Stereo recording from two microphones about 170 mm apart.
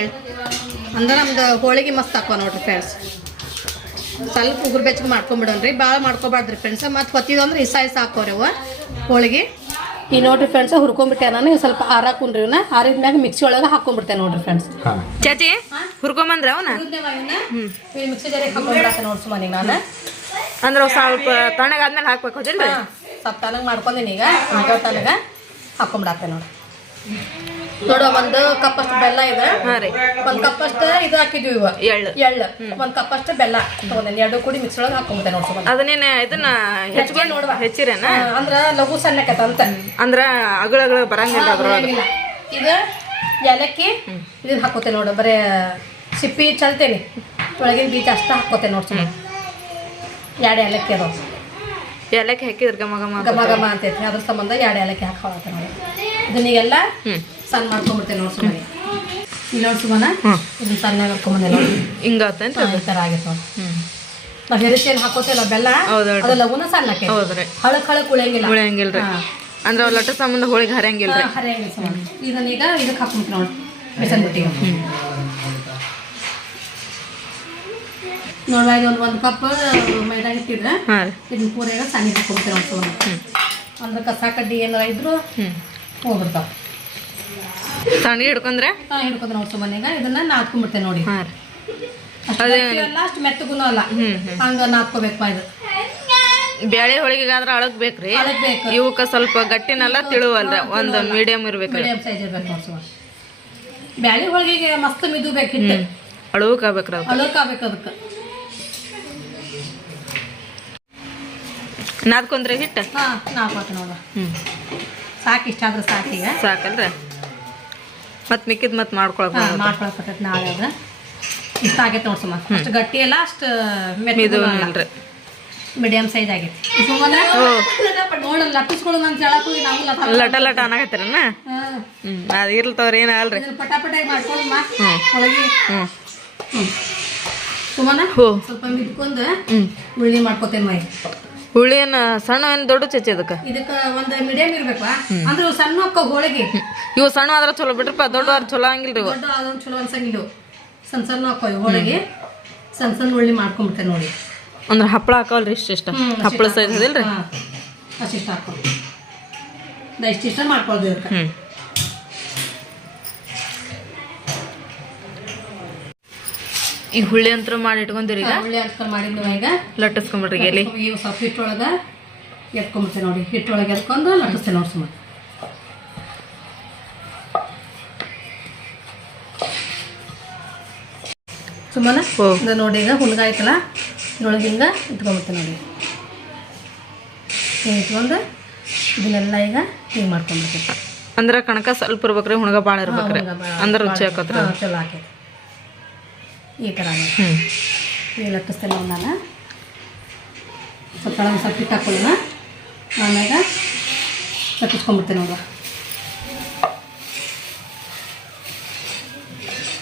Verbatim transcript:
ಅಂದ್ರೆ ನಮ್ದು ಹೋಳಿಗೆ ಮಸ್ತ್ ಹಾಕೋ ನೋಡ್ರಿ ಫ್ರೆಂಡ್ಸ್. ಸ್ವಲ್ಪ ಉಗುರು ಬೆಚ್ಚಗೆ ಮಾಡ್ಕೊಂಬಿಡೋಣ್ರಿ, ಭಾಳ ಮಾಡ್ಕೊಬಾರ್ದ್ರಿ ಫ್ರೆಂಡ್ಸ್. ಮತ್ತು ಹೊತ್ತಿದಂದ್ರೆ ಇಸ ಇಸ ಹಾಕೋರಿ ಅವ ಹೋಳಿಗೆ. ಈ ನೋಡ್ರಿ ಫ್ರೆಂಡ್ಸ್ ಹುರ್ಕೊಂಡ್ಬಿಟ್ಟೆ ನಾನು. ಸ್ವಲ್ಪ ಹಾರಾಕೊಂಡ್ರಿ ಇವನ್ನ, ಹಾರಿದ್ಮ್ಯಾಗ ಮಿಕ್ಸಿ ಒಳಗೆ ಹಾಕೊಂಡ್ಬಿಡ್ತೇನೆ ನೋಡ್ರಿ ಫ್ರೆಂಡ್ಸ್. ಚಾಚಿ ಹುರ್ಕೊಂಬಂದ್ರ ಅವನ ಮಿಕ್ಸಿ ಜಾರಿಗೆ ಹಾಕೊಂಡ್ಬಿಡತ್ತೆ ನೋಡ್ಸು ಮನೆಗೆ ನಾನು. ಅಂದ್ರೆ ಸ್ವಲ್ಪ ತಣ್ಣಗಾದ್ಮೇಲೆ ಹಾಕ್ಬೇಕು ಅದೇನ್ರಿ? ಸ್ವಲ್ಪ ತಣ್ಣಗೆ ಮಾಡ್ಕೊಂಡೀನಿ ಈಗ, ಆಗ ತಣ್ಣಗೆ ಹಾಕೊಂಡ್ಬಿಡತ್ತೆ ನೋಡಿ. ನೋಡುವ ಒಂದು ಕಪ್ ಅಷ್ಟು ಬೆಲ್ಲ ಇದೆ, ಒಂದ್ ಕಪ್ ಅಷ್ಟು ಇದು ಹಾಕಿದ್ವಿ ಇವ ಎಳ್ಳು ಎಳ್ಳು ಒಂದ್ ಕಪ್ ಅಷ್ಟು ಬೆಲ್ಲ ತಗೊಂಡೇನಿ. ಎರಡು ಕೂಡಿ ಮಿಕ್ಸ್ ಒಳಗೆ ಹಾಕೊಂಡ್ಬಿಟ್ಟೆ ನೋಡ್ಸೋ. ಅದನ್ನೇನ ಇದನ್ನ ಹೆಚ್ಚಿಕೊಂಡು ನೋಡುವ ಹೆಚ್ಚಿರೇನ ಅಂದ್ರ ಲಘು ಸಣ್ಣಕತ್ತ ಅಂತ, ಅಂದ್ರ ಅಗಳ ಅಗಳ ಬರಂಗಿಲ್ಲ ಅದ್ರೊಳಗೆ. ಇದು ಏಲಕ್ಕಿ ಇದನ್ನ ಹಾಕೋತೇನೆ ನೋಡು, ಬರೀ ಸಿಪ್ಪಿ ಚಲ್ತೇನಿ, ಒಳಗಿನ ಬೀಜ ಅಷ್ಟ ಹಾಕೋತೇನೆ ನೋಡ್ಸೋ. ಎರಡು ಏಲಕ್ಕಿ ಅದಾವ, ಏಲಕ್ಕಿ ಹಾಕಿದ್ರೆ ಘಮ ಘಮ ಘಮ ಘಮ ಅಂತೈತಿ, ಅದ್ರ ಸಂಬಂಧ ಎರಡು ಏಲಕ್ಕಿ ಹಾಕೋತ ನೋಡಿ. ಇದನ್ನೆಲ್ಲ ಸಣ್ಣ ಮಾಡ್ಕೊಂಡ್ಬಿಡ್ತೇನೆ ನೋಡ್ಸುಮನೆ. ಇಲ್ಲಿ ನೋಡ್ಸುಮನ ಇದನ್ನ ಸಣ್ಣ ಮಾಡ್ಕೊಂಬಂದೆ ನೋಡಿ. ಹಿಂಗಾತೇನ್ರಿ ಈ ಥರ ಆಗೈತೆ ನೋಡಿ. ನಾವು ಹೆರಿಚೇನು ಹಾಕೋತೇವಲ್ಲ ಬೆಲ್ಲ, ಅದು ಲಘುನ ಸಣ್ಣ ಹಾಕಿ ಹಳಕ್ ಹಳಕ್ ಉಳಿಯಂಗಿಲ್ಲ ಉಳಿಯಂಗಿಲ್ರಿ. ಅಂದ್ರೆ ಲಟ್ಟ ಸಂಬಂಧ ಹೋಳಿಗೆ ಹರಿಯಂಗಿಲ್ಲ ಹರಿಯಂಗಿಲ್ಲ. ಇದನ್ನೀಗ ಇದಕ್ಕೆ ಹಾಕೊಂಡ್ಬಿಟ್ಟು ನೋಡಿ ಬೇಸನ್ ಬಿಟ್ಟಿಗೆ ನೋಡುವ. ಇದೊಂದು ಒಂದು ಕಪ್ ಮೈದಾ ಹಿಟ್ಟಿದ್ರೆ ಇದನ್ನ ಪೂರ ಸಣ್ಣ ಹಾಕೊಂಡ್ಬಿಡ್ತೇವೆ ನೋಡ್ಸುಮನ. ಅಂದ್ರೆ ಕಸ ಕಡ್ಡಿ ಏನಾರ ಇದ್ರು ಹೋಗ್ಬಿಡ್ತಾವ. ಸಣ್ಣ ಹಿಡ್ಕೊಂಡ್ರೆ ಹಾಂ ಹಿಡ್ಕೊಂಡ್ರೆ ನೋಡ್ಸೋ ಮನೆಗ ಇದನ್ನ ನಾದ್ಕೊಂಡ್ಬಿಡ್ತೇನೆ ನೋಡಿ. ಅಲ್ಲ ಅಷ್ಟು ಮೆತ್ತಗೂ ಅಲ್ಲ, ಹಂಗ ನಾದ್ಕೋಬೇಕು. ಇದು ಬ್ಯಾಳೆ ಹೋಳಿಗೆಗಾದ್ರೆ ಅಳಗ್ ಬೇಕ್ರಿ, ಇವಕ್ಕ ಸ್ವಲ್ಪ ಗಟ್ಟಿನೆಲ್ಲ ತಿಳುವಲ್ರ, ಒಂದು ಮೀಡಿಯಂ ಇರ್ಬೇಕು, ಮೀಡಿಯಂ ಸೈಜ್ ಇರ್ಬೇಕು ನೋಡ್ಸುವ. ಬ್ಯಾಳೆ ಹೋಳಿಗೆಗೆ ಮಸ್ತ್ ಮಿದು ಬೇಕಿತ್ತು, ಅಳವಕ್ ಆಗ್ಬೇಕ್ರಿ, ಅಳವಕ್ ಆಗ್ಬೇಕು. ಅದಕ್ಕೆ ನಾದ್ಕೊಂಡ್ರೆ ಹಿಟ್ಟು ಹಾಂ ನಾದ್ಕೋತ ನೋಡುವ. ಹ್ಞೂ ಸಾಕು, ಇಷ್ಟ ಆದ್ರೆ ಸಾಕೀಗ ಸಾಕಲ್ರಿ. ಮತ್ತೆ ಮಿಕ್ಕಿದ್ ಮತ್ತೆ ಮಾಡ್ಕೊಳಕ್ ಮಾಡ್ಕೊಳಕತ್ತೈತಿ ನಾಳೆ. ಅದ್ರ ಇಷ್ಟ ಆಗೈತೆ ನೋಡ್ಸಮ್ಮ, ಅಷ್ಟು ಗಟ್ಟಿ ಎಲ್ಲ ಅಷ್ಟು ಮೆತ್ತಲ್ರಿ, ಮೀಡಿಯಂ ಸೈಜ್ ಆಗೈತಿ. ನೋಡಲ್ಲ ಲಟ್ಟಿಸ್ಕೊಳ್ಳೋಣ ಅಂತ ಹೇಳಕ್ಕೂ ನಾವು ಲಟ ಲಟ ಅನ್ನಕತ್ತೀರನ್ನ. ಹ್ಞೂ ಅದು ಇರ್ಲತ್ತವ್ರ ಏನು ಅಲ್ರಿ, ಪಟಾಪಟಾಗಿ ಮಾಡ್ಕೊಳ್ಳಮ್ಮ ಒಳಗೆ. ಹ್ಞೂ ಹ್ಞೂ ಸುಮ್ಮನೆ ಸ್ವಲ್ಪ ಮಿಟ್ಕೊಂಡು ಉಳ್ಳಿ ಮಾಡ್ಕೋತೇನೆ ಮೈ. ಹುಳಿ ಏನ ಸಣ್ಣ ಏನು ದೊಡ್ಡ ಚಚ್ಚಿ ಅದಕ್ಕೆ? ಇದಕ್ಕೆ ಒಂದು ಮೀಡಿಯಂ ಇರ್ಬೇಕಾ, ಅಂದ್ರೆ ಸಣ್ಣ ಅಕ್ಕ ಹೋಳಿಗೆ ಇವು ಸಣ್ಣ ಆದ್ರೆ ಚಲೋ ಬಿಟ್ರಪ್ಪ, ದೊಡ್ಡ ಆದ್ರೆ ಚಲೋ ಹಂಗಿಲ್ರಿ. ದೊಡ್ಡ ಆದ್ರೆ ಚಲೋ ಅನ್ಸಂಗಿಲ್ಲ, ಸಣ್ಣ ಸಣ್ಣ ಹಾಕೋ ಹೋಳಿಗೆ, ಸಣ್ಣ ಸಣ್ಣ ಉಳ್ಳಿ ಮಾಡ್ಕೊಂಡ್ಬಿಟ್ಟೆ ನೋಡಿ. ಅಂದ್ರೆ ಹಪ್ಪಳ ಹಾಕವಲ್ರಿ ಇಷ್ಟ ಇಷ್ಟ, ಹಪ್ಪಳ ಸೈಜ್ ಅದಿಲ್ರಿ ಅಷ್ಟಿಷ್ಟ ಹಾಕೋ, ಇಷ್ಟ ಇಷ್ಟ ಮಾಡ್ಕೊಳ್ದು ಇದಕ್ಕೆ. ಹ್ಞೂ ಈಗ ಹುಳ್ಳಿ ಅಂತ ಮಾಡಿ ಇಟ್ಕೊಂಡಿರಿ. ಈಗ ಹುಳ್ಳಿ ಅಂತ ಮಾಡಿದ್ವಿ, ಈಗ ಲಟ್ಟಿಸ್ಕೊಂಡ್ಬಿಡ್ರಿ ಎಲ್ಲಿ ಇವು ಸ್ವಲ್ಪ ಹಿಟ್ಟೊಳಗೆ ಎತ್ಕೊಂಡ್ಬಿಡ್ತೇವೆ ನೋಡಿ. ಹಿಟ್ಟೊಳಗೆ ಎತ್ಕೊಂಡು ಲಟ್ಟಿಸ್ತೇವೆ ನೋಡಿ ಸುಮ್ಮನೆ. ಸುಮ್ಮನೆ ಇದು ನೋಡಿ, ಈಗ ಹುಣ್ಗಾಯ್ತಲ್ಲ ಇದ್ರೊಳಗೆ ಹಿಂಗೆ ಇಟ್ಕೊಂಡ್ಬಿಡ್ತೇವೆ ನೋಡಿ. ಹಿಂಗೆ ಇಟ್ಕೊಂಡು ಇದನ್ನೆಲ್ಲ ಈಗ ಹಿಂಗೆ ಮಾಡ್ಕೊಂಡ್ಬಿಡ್ತೇವೆ. ಅಂದ್ರೆ ಕಣಕ ಸ್ವಲ್ಪ ಇರ್ಬೇಕ್ರಿ, ಹುಣ್ಗ ಭಾಳ ಇರ್ಬೇಕ್ರಿ, ಅಂದ್ರೆ ರುಚಿ ಹಾಕೋತ್ರ ಚಲೋ ಹಾಕೈತಿ. ಈ ಥರ ಹ್ಞೂ ಈಗ ಲಟ್ಟಿಸ್ತೇನೆ ನಾನು. ಸ್ವಲ್ಪ ಒಂದು ಸ್ವಲ್ಪ ಹಿಟ್ಟು ಹಾಕೊಳ್ಳೋಣ, ಆಮ್ಯಾಗ ಲಟ್ಟಿಸ್ಕೊಂಡ್ಬಿಡ್ತೇನೆ ನೋಡುವ.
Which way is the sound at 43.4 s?
20° left (ahead or behind).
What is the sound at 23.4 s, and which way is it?
A woman's voice, 15° left (ahead or behind).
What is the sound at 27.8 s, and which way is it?
A woman's voice, 10° left (ahead or behind).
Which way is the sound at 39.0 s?
25° left (ahead or behind).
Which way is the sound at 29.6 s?
Centre (ahead or behind).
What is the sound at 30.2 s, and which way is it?
A woman's voice, 15° left (ahead or behind).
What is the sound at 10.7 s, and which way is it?
A woman's voice, 20° right (ahead or behind).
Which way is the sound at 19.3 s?
10° left (ahead or behind).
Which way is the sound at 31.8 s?
Centre (ahead or behind).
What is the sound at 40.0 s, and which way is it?
A woman's voice, 10° left (ahead or behind).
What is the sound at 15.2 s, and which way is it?
A woman's voice, 5° left (ahead or behind).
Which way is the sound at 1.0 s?
50° right (ahead or behind).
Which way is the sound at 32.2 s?
15° left (ahead or behind).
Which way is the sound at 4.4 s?
55° right (ahead or behind).